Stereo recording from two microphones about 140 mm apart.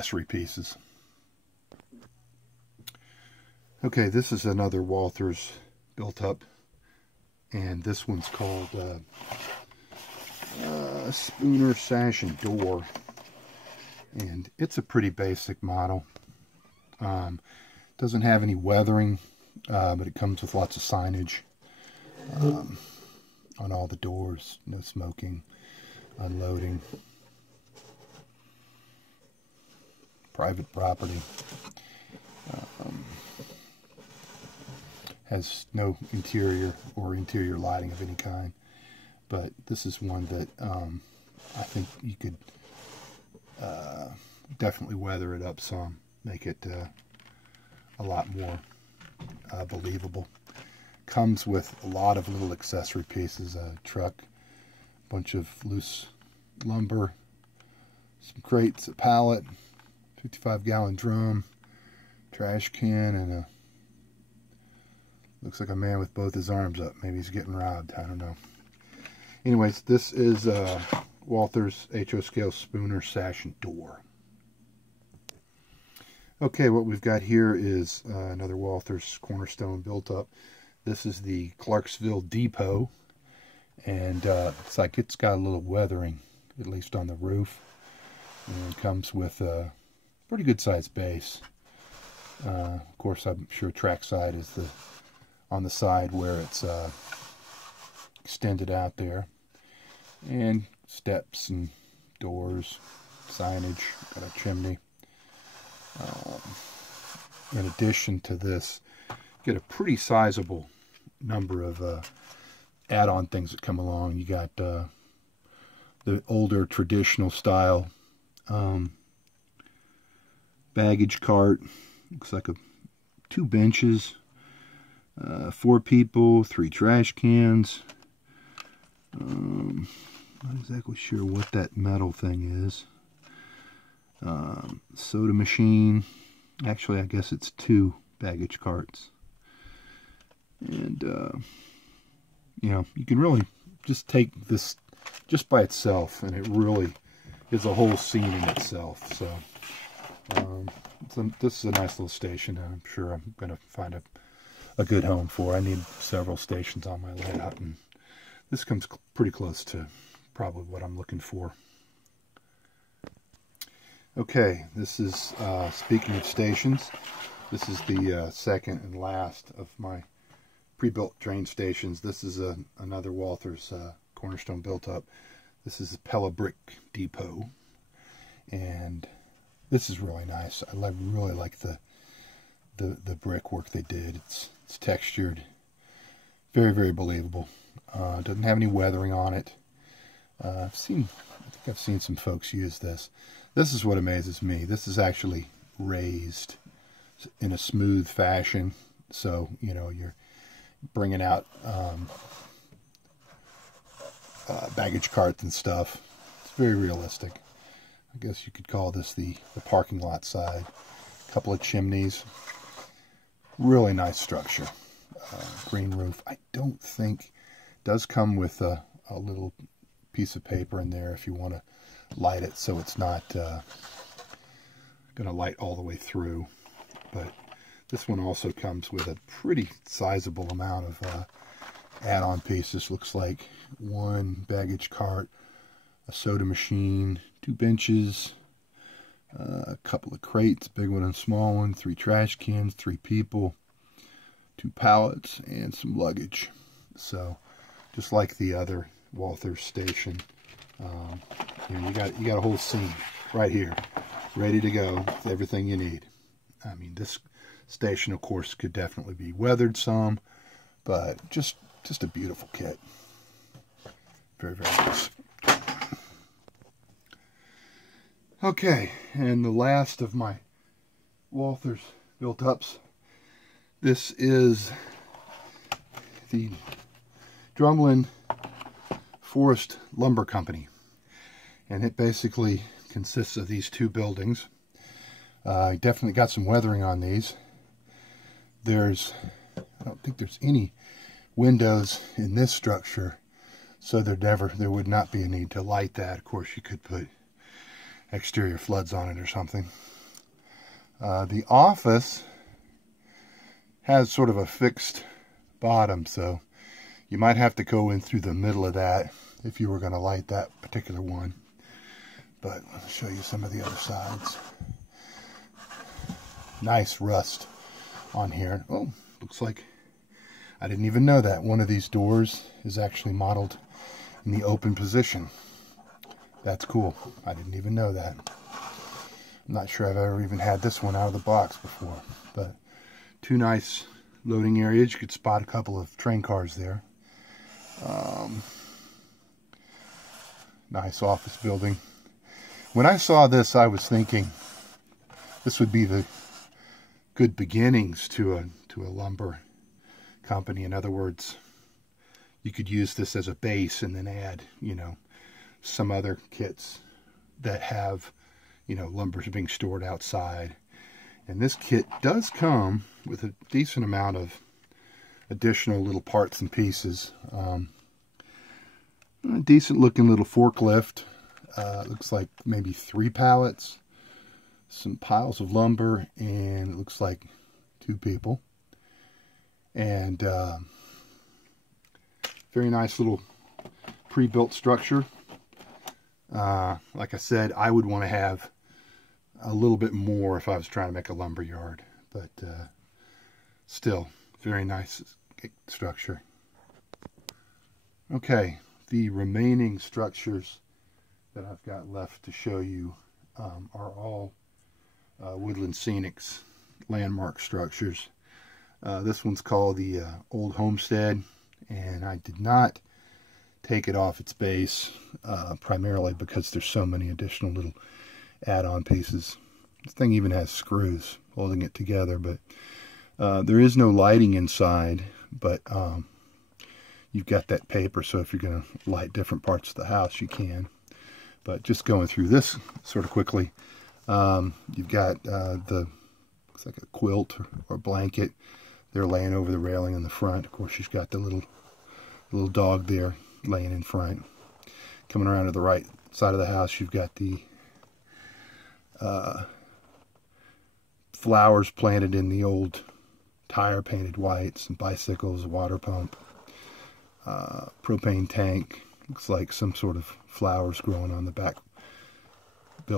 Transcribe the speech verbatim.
accessory pieces. Okay, this is another Walthers built up, and this one's called uh, uh, Spooner Sash and Door, and it's a pretty basic model. Um, doesn't have any weathering, uh, but it comes with lots of signage um, on all the doors. No smoking, unloading, private property. Um, has no interior or interior lighting of any kind, but this is one that um, I think you could uh, definitely weather it up some, make it uh, a lot more uh, believable. Comes with a lot of little accessory pieces, a truck, a bunch of loose lumber, some crates, a pallet, fifty-five gallon drum, trash can, and a looks like a man with both his arms up. Maybe he's getting robbed. I don't know. Anyways, this is uh, Walthers H O Scale Spooner Sash and Door. Okay, what we've got here is uh, another Walthers Cornerstone built up. This is the Clarksville Depot, and uh, it's like it's got a little weathering, at least on the roof. And it comes with a pretty good sized base. Uh, of course, I'm sure trackside is the on the side where it's uh, extended out there, and steps and doors, signage, got a chimney. Um, in addition to this, you get a pretty sizable number of uh, add-on things that come along. You got uh, the older traditional style um, baggage cart. Looks like a two benches. Uh, four people, three trash cans. Um, not exactly sure what that metal thing is. Um, soda machine. Actually, I guess it's two baggage carts. And, uh, you know, you can really just take this just by itself, and it really is a whole scene in itself. So, um, it's a, this is a nice little station. I'm sure I'm going to find a a good home for. I need several stations on my layout, and this comes cl pretty close to probably what I'm looking for. Okay, this is, uh, speaking of stations, this is the uh, second and last of my pre-built drain stations. This is a, another Walthers uh, Cornerstone built up. This is a Pella Brick Depot, and this is really nice. I like, really like the the the brickwork they did. It's it's textured, very very believable. Uh, doesn't have any weathering on it. Uh, I've seen, I think I've seen some folks use this. This is what amazes me. This is actually raised in a smooth fashion, so you know you're bringing out um, uh, baggage carts and stuff. It's very realistic. I guess you could call this the the parking lot side. A couple of chimneys. Really nice structure. Uh, green roof. I don't think it does come with a, a little piece of paper in there if you want to light it, so it's not uh, going to light all the way through. But this one also comes with a pretty sizable amount of uh, add-on pieces. Looks like one baggage cart, a soda machine, two benches, uh, a couple of crates, big one and small one, three trash cans, three people, two pallets, and some luggage. So just like the other Walther station, um, you know, you got you got a whole scene right here, ready to go with everything you need. I mean, this station, of course, could definitely be weathered some, but just just a beautiful kit. Very, very nice. Okay, and the last of my Walthers built-ups. This is the Drumlin Forest Lumber Company, and it basically consists of these two buildings. Uh, I definitely got some weathering on these. There's, I don't think there's any windows in this structure, so there never, there would not be a need to light that. Of course, you could put exterior floods on it or something. Uh, the office has sort of a fixed bottom, so you might have to go in through the middle of that if you were going to light that particular one. But I'll show you some of the other sides. Nice rust on here. Oh, looks like, I didn't even know that one of these doors is actually modeled in the open position. That's cool. I didn't even know that. I'm not sure I've ever even had this one out of the box before. But two nice loading areas. You could spot a couple of train cars there. Um, nice office building. When I saw this, I was thinking this would be the good beginnings to a to a lumber company. In other words, you could use this as a base and then add, you know, some other kits that have, you know, lumber being stored outside. And this kit does come with a decent amount of additional little parts and pieces. Um, a decent looking little forklift. Uh, looks like maybe three pallets, some piles of lumber, and it looks like two people. And uh, very nice little pre-built structure. Uh, like I said, I would want to have a little bit more if I was trying to make a lumber yard, but uh, still very nice structure. Okay, the remaining structures that I've got left to show you um, are all uh, Woodland Scenics landmark structures. Uh, this one's called the uh, Old Homestead, and I did not take it off its base uh, primarily because there's so many additional little add-on pieces. This thing even has screws holding it together, but uh, there is no lighting inside, but um, you've got that paper, so if you're going to light different parts of the house, you can. But just going through this sort of quickly, um, you've got uh, the, looks like a quilt or, or blanket. They're laying over the railing in the front. Of course, she's got the little little dog there laying in front. Coming around to the right side of the house, you've got the uh, flowers planted in the old tire painted white, some bicycles, a water pump, uh, propane tank. Looks like some sort of flowers growing on the back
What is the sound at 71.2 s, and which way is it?
Speech, 15° left (ahead or behind).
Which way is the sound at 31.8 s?
40° left (ahead or behind).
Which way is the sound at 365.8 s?
Centre (ahead or behind).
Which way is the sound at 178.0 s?
30° left (ahead or behind).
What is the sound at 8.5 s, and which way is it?
Rub, 55° left (ahead or behind).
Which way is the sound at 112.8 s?
40° left (ahead or behind).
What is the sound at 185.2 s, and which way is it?
Speech, 40° left (ahead or behind).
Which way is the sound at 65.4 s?
25° left (ahead or behind).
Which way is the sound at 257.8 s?
20° right (ahead or behind).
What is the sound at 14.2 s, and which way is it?
Speech, 25° left (ahead or behind).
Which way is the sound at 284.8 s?
35° left (ahead or behind).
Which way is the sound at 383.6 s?
60° left (ahead or behind).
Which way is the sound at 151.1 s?
35° left (ahead or behind).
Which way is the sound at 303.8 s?
15° right (ahead or behind).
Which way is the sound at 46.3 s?
20° left (ahead or behind).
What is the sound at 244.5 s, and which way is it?
Speech, 45° left (ahead or behind).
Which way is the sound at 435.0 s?
25° left (ahead or behind).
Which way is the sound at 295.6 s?
5° right (ahead or behind).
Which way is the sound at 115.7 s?
40° left (ahead or behind).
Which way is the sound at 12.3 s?
60° left (ahead or behind).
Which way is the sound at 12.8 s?
65° left (ahead or behind).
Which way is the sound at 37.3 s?
30° left (ahead or behind).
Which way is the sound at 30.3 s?
50° left (ahead or behind).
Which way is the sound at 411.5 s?
15° left (ahead or behind).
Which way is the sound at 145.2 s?
35° left (ahead or behind).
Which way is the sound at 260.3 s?
20° left (ahead or behind).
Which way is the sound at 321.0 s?
35° left (ahead or behind).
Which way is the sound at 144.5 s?
30° left (ahead or behind).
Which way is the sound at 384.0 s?
40° left (ahead or behind).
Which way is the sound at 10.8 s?
25° left (ahead or behind).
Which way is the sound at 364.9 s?
20° left (ahead or behind).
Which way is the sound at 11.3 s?
50° left (ahead or behind).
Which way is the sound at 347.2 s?
Centre (ahead or behind).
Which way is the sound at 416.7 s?
55° left (ahead or behind).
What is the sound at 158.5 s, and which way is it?
Speech, 20° left (ahead or behind).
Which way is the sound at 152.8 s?
15° left (ahead or behind).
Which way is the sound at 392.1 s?
35° left (ahead or behind).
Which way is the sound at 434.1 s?
40° left (ahead or behind).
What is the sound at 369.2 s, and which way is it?
Speech, 35° left (ahead or behind).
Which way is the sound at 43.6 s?
25° left (ahead or behind).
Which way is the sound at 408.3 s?
10° right (ahead or behind).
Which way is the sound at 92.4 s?
45° left (ahead or behind).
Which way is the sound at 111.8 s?
20° left (ahead or behind).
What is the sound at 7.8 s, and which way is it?
Speech, 10° left (ahead or behind).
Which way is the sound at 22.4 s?
35° left (ahead or behind).